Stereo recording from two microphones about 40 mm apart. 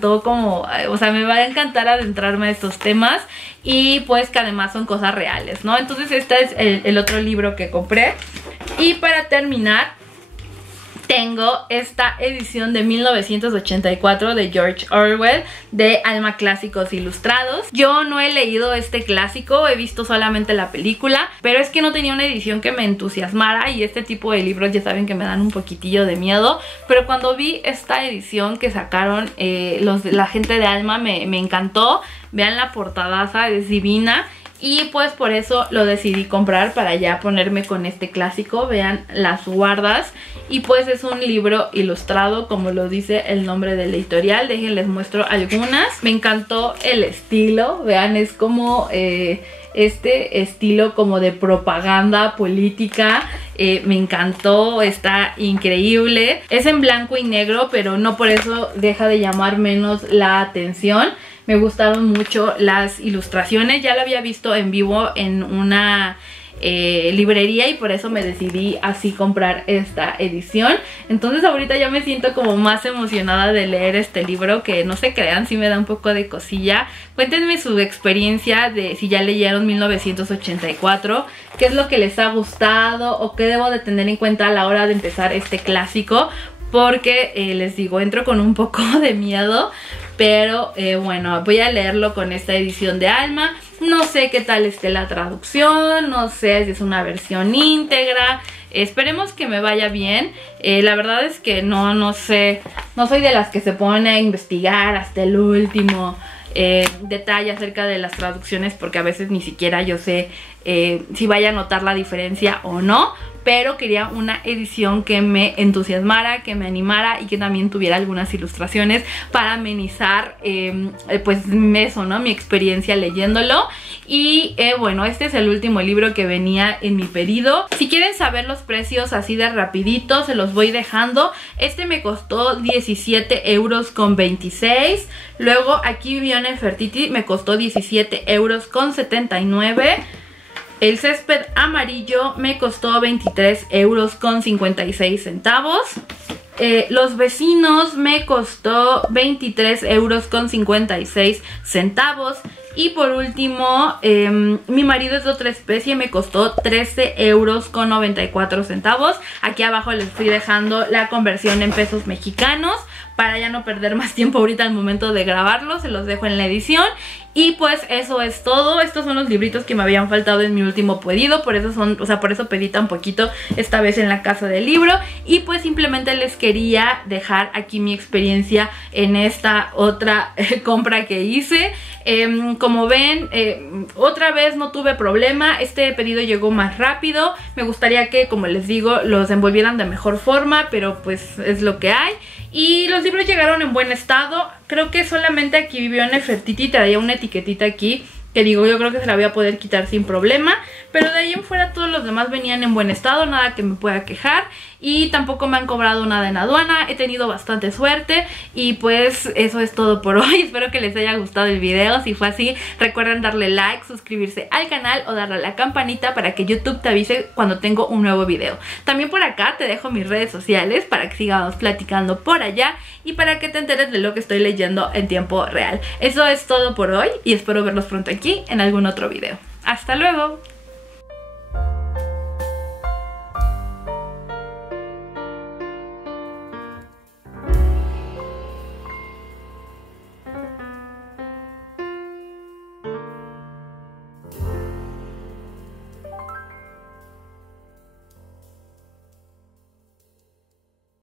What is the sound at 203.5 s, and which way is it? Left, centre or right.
Speech, centre.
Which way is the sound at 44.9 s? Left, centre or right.
Centre.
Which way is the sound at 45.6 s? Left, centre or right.
Centre.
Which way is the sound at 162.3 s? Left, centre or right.
Centre.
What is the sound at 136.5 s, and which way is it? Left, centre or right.
Speech, centre.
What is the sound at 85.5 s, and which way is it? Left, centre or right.
Speech, right.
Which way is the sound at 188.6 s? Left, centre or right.
Right.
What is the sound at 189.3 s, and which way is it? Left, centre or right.
A woman's voice, right.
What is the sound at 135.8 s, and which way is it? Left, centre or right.
Speech, right.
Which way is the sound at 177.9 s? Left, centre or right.
Right.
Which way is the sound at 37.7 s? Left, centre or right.
Right.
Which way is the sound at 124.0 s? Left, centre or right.
Right.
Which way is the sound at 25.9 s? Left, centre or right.
Right.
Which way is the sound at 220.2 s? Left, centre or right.
Right.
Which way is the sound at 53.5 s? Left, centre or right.
Right.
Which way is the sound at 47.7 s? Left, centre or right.
Centre.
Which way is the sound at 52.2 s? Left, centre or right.
Centre.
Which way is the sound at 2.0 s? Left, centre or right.
Centre.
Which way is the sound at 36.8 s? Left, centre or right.
Right.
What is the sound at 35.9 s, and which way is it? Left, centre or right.
Speech, centre.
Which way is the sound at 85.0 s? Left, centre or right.
Centre.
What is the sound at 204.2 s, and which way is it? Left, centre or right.
A woman's voice, right.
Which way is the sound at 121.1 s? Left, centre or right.
Right.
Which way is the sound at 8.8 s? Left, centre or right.
Right.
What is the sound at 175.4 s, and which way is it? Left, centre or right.
Speech, right.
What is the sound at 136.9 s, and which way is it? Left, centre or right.
Speech, right.